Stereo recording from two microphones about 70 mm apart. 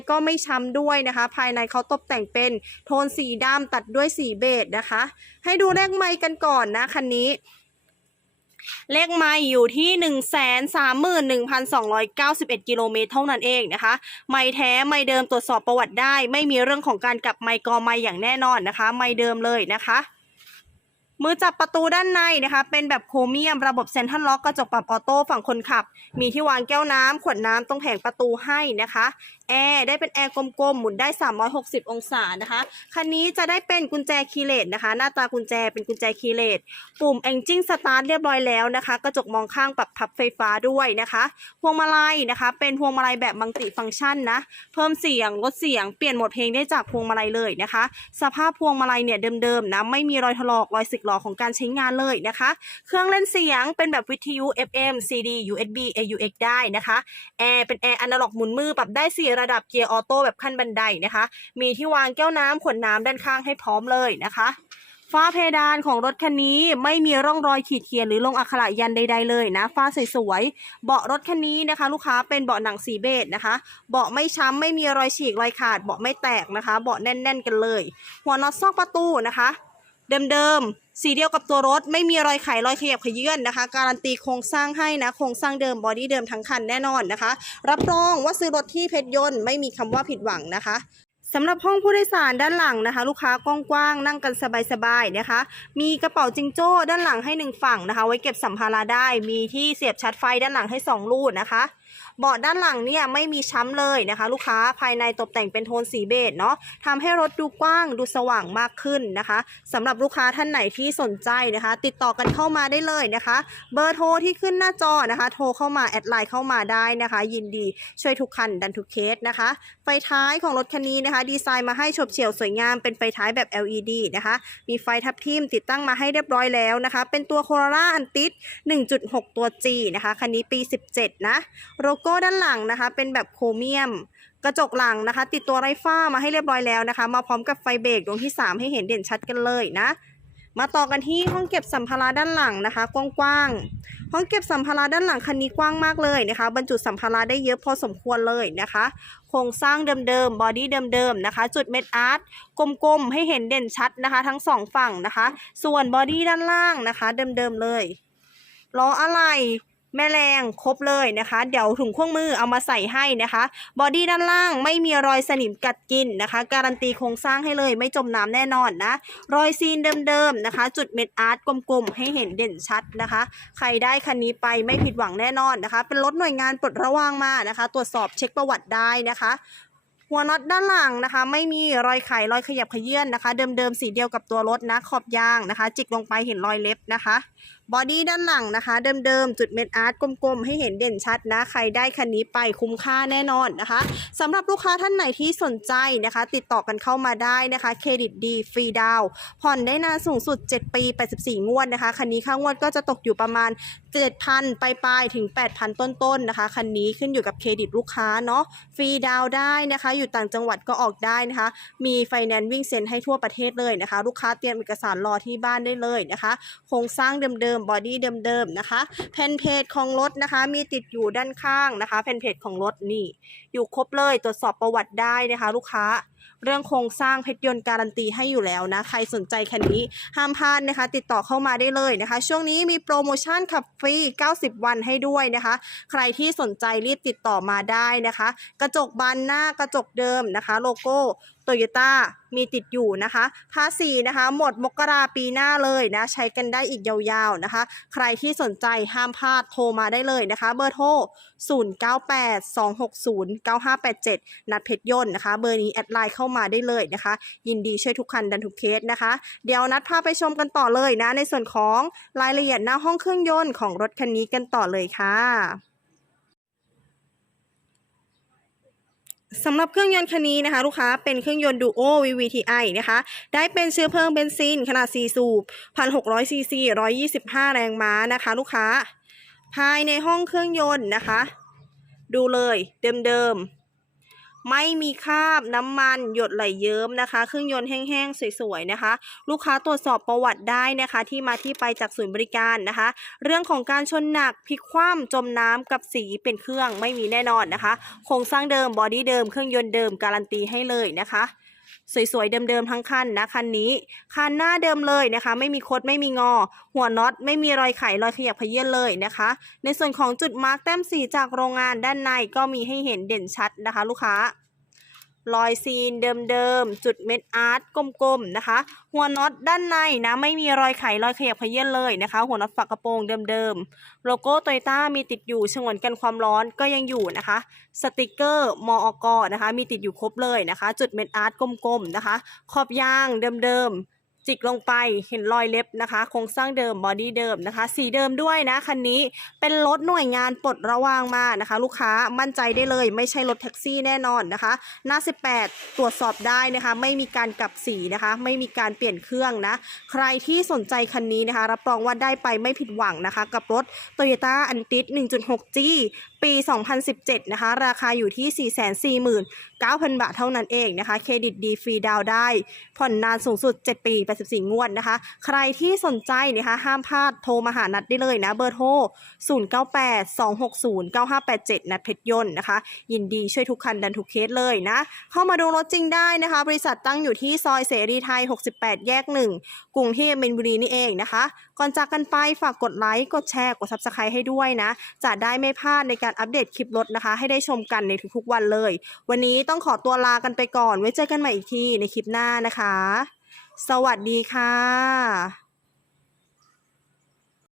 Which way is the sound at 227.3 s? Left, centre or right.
Left.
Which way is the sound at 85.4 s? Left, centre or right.
Centre.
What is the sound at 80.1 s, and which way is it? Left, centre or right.
A woman's voice, left.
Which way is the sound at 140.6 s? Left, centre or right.
Left.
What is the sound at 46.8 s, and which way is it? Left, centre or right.
A woman's voice, left.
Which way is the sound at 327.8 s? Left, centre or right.
Left.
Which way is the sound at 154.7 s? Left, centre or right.
Left.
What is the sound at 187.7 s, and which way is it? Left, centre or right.
Speech, left.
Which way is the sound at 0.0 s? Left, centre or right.
Left.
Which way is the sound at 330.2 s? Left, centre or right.
Left.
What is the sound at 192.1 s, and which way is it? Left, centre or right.
Speech, left.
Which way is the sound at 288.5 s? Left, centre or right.
Centre.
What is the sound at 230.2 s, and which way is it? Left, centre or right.
A woman's voice, left.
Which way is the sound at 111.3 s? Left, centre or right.
Left.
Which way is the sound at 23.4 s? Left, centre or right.
Left.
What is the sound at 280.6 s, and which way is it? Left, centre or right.
Speech, left.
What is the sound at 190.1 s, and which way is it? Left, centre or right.
Speech, left.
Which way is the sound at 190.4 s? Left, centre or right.
Left.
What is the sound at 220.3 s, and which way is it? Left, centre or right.
Speech, left.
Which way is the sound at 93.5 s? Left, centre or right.
Left.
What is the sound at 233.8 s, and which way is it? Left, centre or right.
A woman's voice, left.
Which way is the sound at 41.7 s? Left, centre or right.
Left.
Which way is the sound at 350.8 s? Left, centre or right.
Left.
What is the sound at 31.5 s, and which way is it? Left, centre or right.
Speech, left.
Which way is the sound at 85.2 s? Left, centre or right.
Centre.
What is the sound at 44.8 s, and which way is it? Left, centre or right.
A woman's voice, centre.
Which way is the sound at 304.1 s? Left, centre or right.
Left.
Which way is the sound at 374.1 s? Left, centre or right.
Left.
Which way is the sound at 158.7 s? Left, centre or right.
Left.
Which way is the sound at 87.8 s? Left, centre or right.
Left.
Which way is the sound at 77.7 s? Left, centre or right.
Left.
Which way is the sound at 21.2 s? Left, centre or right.
Left.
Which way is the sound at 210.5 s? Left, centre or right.
Left.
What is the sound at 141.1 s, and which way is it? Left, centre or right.
Speech, centre.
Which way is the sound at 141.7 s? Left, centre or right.
Left.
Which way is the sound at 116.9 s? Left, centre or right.
Left.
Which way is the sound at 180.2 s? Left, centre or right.
Left.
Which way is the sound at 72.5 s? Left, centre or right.
Left.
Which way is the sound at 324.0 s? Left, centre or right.
Left.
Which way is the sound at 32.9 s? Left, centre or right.
Left.